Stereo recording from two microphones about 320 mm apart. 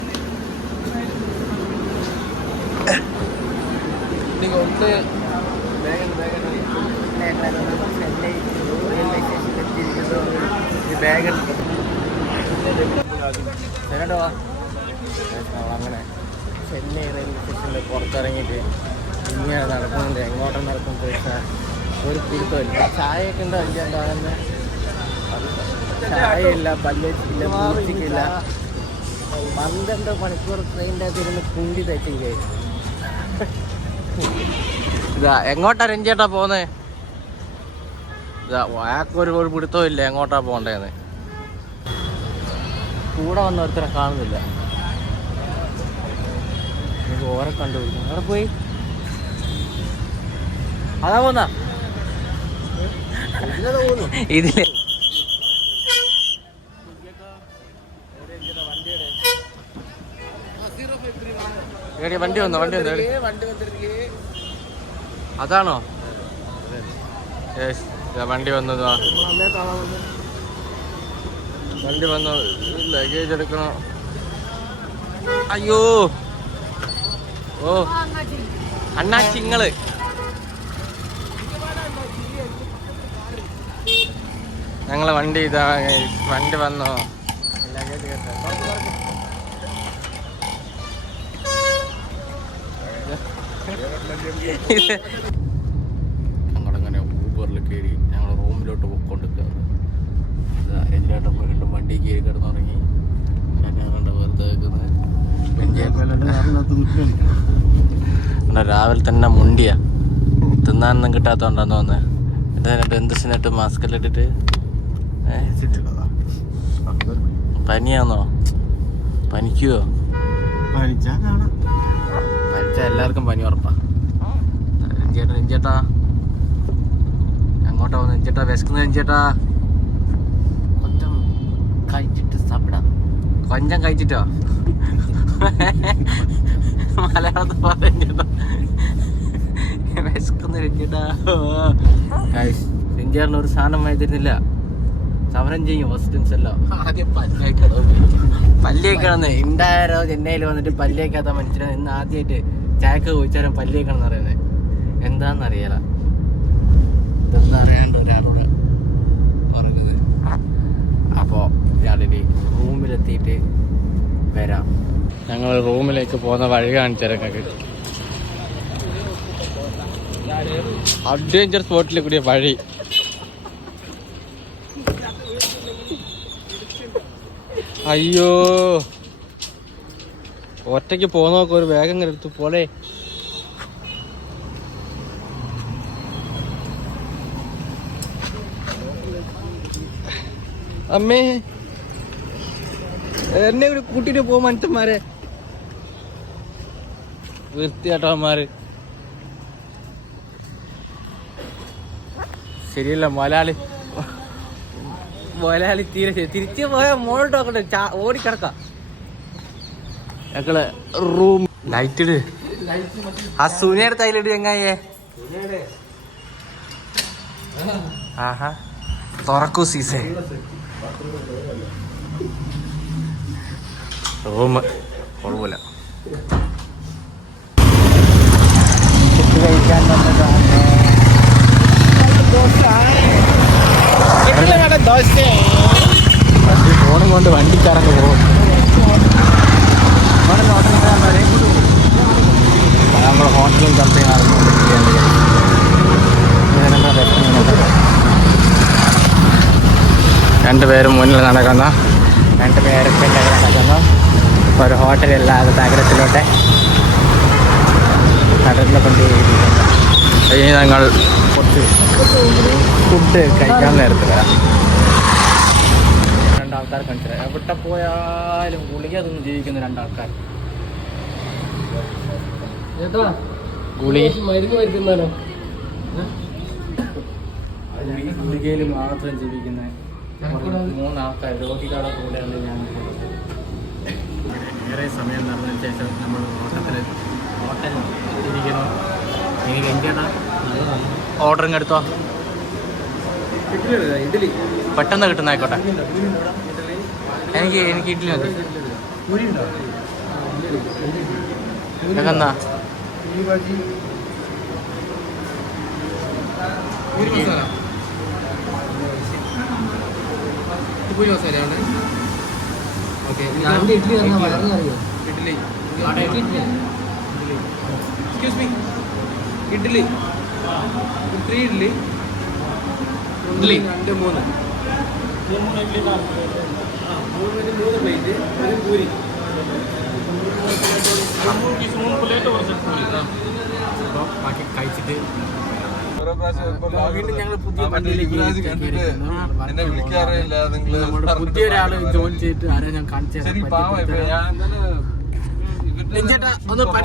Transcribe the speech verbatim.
నీకు ఉంటే bag bag bag എങ്ങോട്ടോ അങ്ങനെ ചെന്നൈ റെയിൽവേ സ്റ്റേഷനിൽ പുറത്തിറങ്ങിയിട്ട് ഇങ്ങനെ നടക്കുന്നുണ്ട്. എങ്ങോട്ടും നടക്കും ചോദിച്ചാൽ ഒരു പിടുത്തമില്ല. ചായയൊക്കെ ഉണ്ട് വലിയ ഉണ്ടാകുന്ന ചായയില്ല, പല്ലേച്ചില്ല, പൂച്ചിക്കില്ല. പന്ത്രണ്ട് മണിക്കൂർ ട്രെയിനിൻ്റെ അകത്തിരുന്ന് കുണ്ടി തയ്ച്ചെങ്കിൽ ഇതാ എങ്ങോട്ടാ രഞ്ജേട്ടാ പോകുന്നത്? ഇതാ വാക്കൊരു ഒരു പിടുത്തവും ഇല്ല എങ്ങോട്ടാ പോകണ്ടേന്ന്. കൂടെ വന്ന ഒരുത്തരെ കാണുന്നില്ല. എനിക്ക് ഓരെ കണ്ടുപിടിക്കും. അവിടെ പോയി അതാ പോന്ന ഇതില് വണ്ടി വന്നോ? വണ്ടി വന്നോ? അതാണോ? വണ്ടി വന്നതാ. വണ്ടി വന്നു. ലഗേജ് എടുക്കണോ? അയ്യോ ഓ അണ്ണാച്ചിങ്ങള് ഞങ്ങളെ വണ്ടി ഇതാ. വണ്ടി വന്നോ? ലഗേജ് കേട്ടോ. ഞങ്ങളങ്ങനെ ഊബറിൽ കയറി ഞങ്ങൾ റൂമിലോട്ട് പോയിക്കൊണ്ടിരിക്കുകയാണ്. രഞ്ജേട്ടൻ പോയിട്ട് വണ്ടി കയറി കിടന്നുറങ്ങി. ഞങ്ങളുടെ വെറുതെ രാവിലെ തന്നെ മുണ്ടിയാ തിന്നാനൊന്നും കിട്ടാത്തോണ്ടാന്ന് തോന്നുന്നത്. എന്നിട്ട് എന്ത് സിനിട്ട് മാസ്കെല്ലാം ഇട്ടിട്ട് പനിയാന്നോ? പനിക്കുവോ? പനിച്ചാ എല്ലാവർക്കും പനി ഉറപ്പാ. രഞ്ജേട്ടാ രഞ്ജേട്ടാ എങ്ങോട്ടാ വന്ന്? രഞ്ജേട്ടാ വിശക്കുന്ന രഞ്ജേട്ടാ കൊഞ്ചം കഴിച്ചിട്ട് സാപ്പിടാം. കൊഞ്ചം കഴിച്ചിട്ടോ? മലയാളത്തിൽ പറഞ്ഞേട്ടാ വിശക്കുന്ന രഞ്ജേട്ടാ. രഞ്ജേട്ടന് ഒരു സാധനം വാങ്ങി തരുന്നില്ല. സമരം ചെയ്യും ഹോസ്പിറ്റൽസ് എല്ലാം. ആദ്യം പല്ലിയേക്കണമെന്ന് ഉണ്ടായാലോ ചെന്നൈയിൽ വന്നിട്ട് പല്ലിയേക്കാത്ത മനുഷ്യനെ ഇന്ന് ആദ്യമായിട്ട് ചായക്ക് ചോദിച്ചാലും പല്ലിയേക്കണം പറയുന്നത് എന്താണെന്നറിയാല. ഇതെന്താ അറിയാണ്ട് ഒരാളോട് പറഞ്ഞത്. അപ്പോൾ ഞാനിനി റൂമിലെത്തിയിട്ട് വരാം. ഞങ്ങൾ റൂമിലേക്ക് പോകുന്ന വഴി കാണിച്ചിറങ്ങി. അഡ്വഞ്ചർ സ്പോട്ടിൽ കൂടിയ വഴി. അയ്യോ ഒറ്റയ്ക്ക് പോന്നോക്കെ ഒരു വേഗം ഇങ്ങനെ എടുത്ത് പോലെ. അമ്മേ എന്നെ ഇവിടെ കൂട്ടിട്ട് പോ മനുഷ്യന്മാരെ, വൃത്തിയാട്ടന്മാര്. ശരിയല്ല മലയാളി, മലയാളി തീരെ ശരി. തിരിച്ചു പോയാൽ മോളോട്ട് നോക്കട്ടെ, ഓടിക്കിടക്കാം. ഞങ്ങള് റൂം ലൈറ്റ് ഇട്. ആ സുനിയുടെ തൈലിട് ചങ്ങായേ. ആഹാ തുറക്കൂ സീസേ. റൂം കുഴപ്പമില്ല. കഴിക്കാൻ ഫോണും കൊണ്ട് വണ്ടിക്കാരങ്ങ് പോകും. നമ്മുടെ ഹോട്ടലും സംതിങ് രണ്ടുപേരും മുന്നിൽ നടക്കുന്നു, രണ്ടുപേരും പിന്നിൽ നടക്കുന്നു. ഒരു ഹോട്ടലില്ലാതെ നഗരത്തിലോട്ട് നടന്നുകൊണ്ടേയിരിക്കുന്നു. ഇനി ഞങ്ങൾ കുറച്ച് ഫുഡ് കഴിക്കാൻ നേരത്ത് വരാം. രണ്ടാൾക്കാർ കണ്ടില്ല, എവിടെ പോയാലും ഗുളിക അതൊന്നും ജീവിക്കുന്ന രണ്ടാൾക്കാർ. ഗുളികയിൽ മാത്രം ജീവിക്കുന്ന മൂന്നാൾക്കാർ രോഗികളുടെ കൂടെയാണ് ഞാൻ. ഏറെ സമയം നടന്നതിന് ശേഷം നമ്മൾ ഹോട്ടലിൽ ഹോട്ടൽ ഇരിക്കുന്നു. എനിക്ക് എന്തിനാ ഓർഡറിങ് എടുത്തോ? ഇഡ്ഡലി പെട്ടെന്ന് കിട്ടുന്ന ആയിക്കോട്ടെ. എനിക്ക് എനിക്ക് ഇഡ്ഡലി മതി. എന്നാ പൂരി മസാലയാണ്. Okay idli idli excuse me idli three idli idli രണ്ട് മൂന്ന് മൂന്ന് മൂന്ന് പ്ലേറ്റ് ഒരു പൂരി ബാക്കി കഴിച്ചിട്ട് പുതിയൊരാള് ജോയിൻ ചെയ്തിട്ട് ആരാ ഞാൻ കാണിച്ചു.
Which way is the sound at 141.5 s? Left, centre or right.
Left.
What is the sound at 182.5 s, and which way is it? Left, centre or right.
Vehicle, centre.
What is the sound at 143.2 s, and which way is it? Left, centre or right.
Speech, centre.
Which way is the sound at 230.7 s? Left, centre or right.
Left.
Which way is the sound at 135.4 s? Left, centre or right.
Centre.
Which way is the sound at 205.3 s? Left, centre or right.
Centre.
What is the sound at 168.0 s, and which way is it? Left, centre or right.
Vehicle, centre.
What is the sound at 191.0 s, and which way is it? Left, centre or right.
Speech, centre.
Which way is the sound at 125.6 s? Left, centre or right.
Centre.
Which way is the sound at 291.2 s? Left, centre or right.
Centre.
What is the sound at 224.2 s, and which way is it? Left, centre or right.
Speech, centre.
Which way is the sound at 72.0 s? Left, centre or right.
Centre.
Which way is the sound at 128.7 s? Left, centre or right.
Centre.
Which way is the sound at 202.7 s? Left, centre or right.
Centre.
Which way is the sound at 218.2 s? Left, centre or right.
Centre.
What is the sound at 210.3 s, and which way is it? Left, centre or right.
Speech, centre.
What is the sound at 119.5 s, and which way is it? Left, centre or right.
Speech, centre.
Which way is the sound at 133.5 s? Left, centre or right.
Centre.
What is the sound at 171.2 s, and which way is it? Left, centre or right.
Speech, centre.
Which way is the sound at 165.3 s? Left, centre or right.
Centre.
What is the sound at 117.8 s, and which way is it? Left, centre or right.
Speech, centre.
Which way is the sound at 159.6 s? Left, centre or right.
Right.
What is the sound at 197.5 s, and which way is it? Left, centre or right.
Speech, centre.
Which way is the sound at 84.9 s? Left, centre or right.
Centre.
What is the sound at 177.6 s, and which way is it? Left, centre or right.
Speech, centre.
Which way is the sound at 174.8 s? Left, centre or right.
Centre.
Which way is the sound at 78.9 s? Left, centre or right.
Centre.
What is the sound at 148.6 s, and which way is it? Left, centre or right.
Speech, centre.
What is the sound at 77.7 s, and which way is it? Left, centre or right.
Speech, centre.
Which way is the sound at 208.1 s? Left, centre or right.
Centre.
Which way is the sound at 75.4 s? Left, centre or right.
Centre.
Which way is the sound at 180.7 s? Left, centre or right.
Centre.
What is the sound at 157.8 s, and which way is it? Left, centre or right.
Vehicle, right.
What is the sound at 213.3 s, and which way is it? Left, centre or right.
Speech, centre.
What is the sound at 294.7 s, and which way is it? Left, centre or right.
Speech, centre.